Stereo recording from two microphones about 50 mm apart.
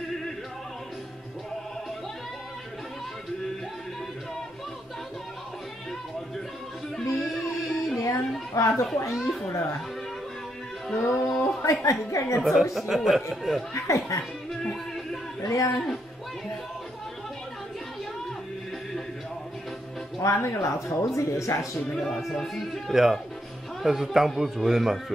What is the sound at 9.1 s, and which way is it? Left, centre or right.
A child's voice, centre.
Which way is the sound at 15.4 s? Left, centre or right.
Left.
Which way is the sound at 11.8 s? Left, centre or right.
Left.